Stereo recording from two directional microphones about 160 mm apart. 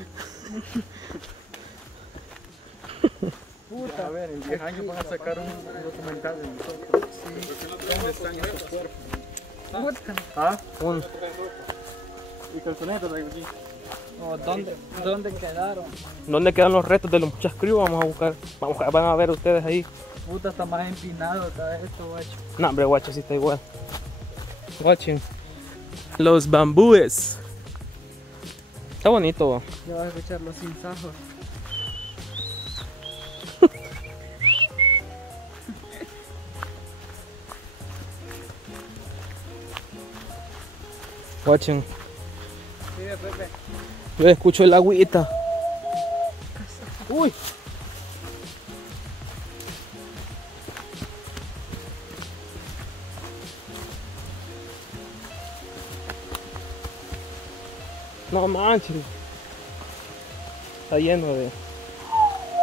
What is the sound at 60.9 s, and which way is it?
Speech, 55° left (ahead or behind).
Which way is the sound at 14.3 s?
40° right (ahead or behind).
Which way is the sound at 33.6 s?
35° right (ahead or behind).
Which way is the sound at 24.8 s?
90° left.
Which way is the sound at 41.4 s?
40° right (ahead or behind).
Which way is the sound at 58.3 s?
40° left (ahead or behind).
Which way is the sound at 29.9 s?
20° left (ahead or behind).